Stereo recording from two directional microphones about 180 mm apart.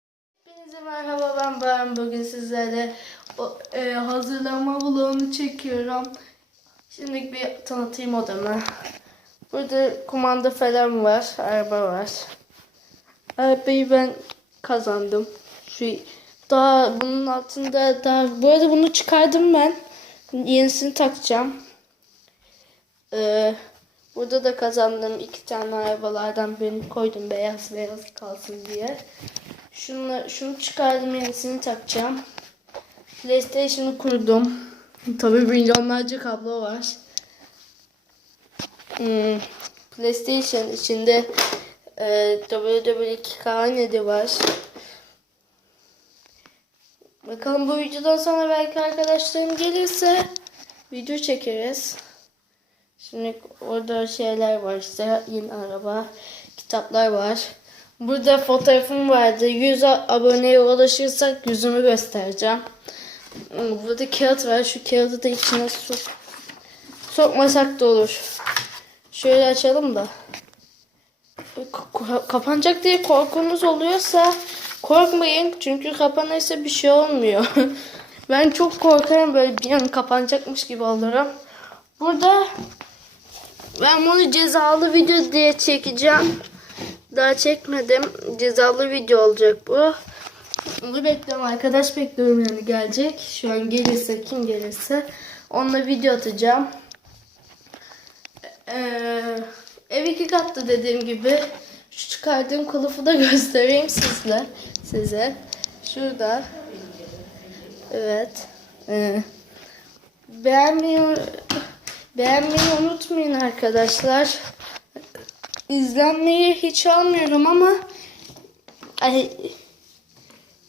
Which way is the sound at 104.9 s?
15° left (ahead or behind).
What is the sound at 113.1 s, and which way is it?
A woman's voice, 15° left (ahead or behind).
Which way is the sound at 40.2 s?
15° left (ahead or behind).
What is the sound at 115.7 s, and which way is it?
A woman's voice, 15° left (ahead or behind).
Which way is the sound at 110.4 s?
15° left (ahead or behind).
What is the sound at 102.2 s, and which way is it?
A woman's voice, 20° left (ahead or behind).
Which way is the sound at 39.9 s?
10° left (ahead or behind).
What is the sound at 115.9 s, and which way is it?
A woman's voice, 30° left (ahead or behind).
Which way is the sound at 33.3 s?
15° left (ahead or behind).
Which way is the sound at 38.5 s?
50° left (ahead or behind).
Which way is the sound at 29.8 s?
15° left (ahead or behind).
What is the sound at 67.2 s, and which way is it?
Speech, 5° left (ahead or behind).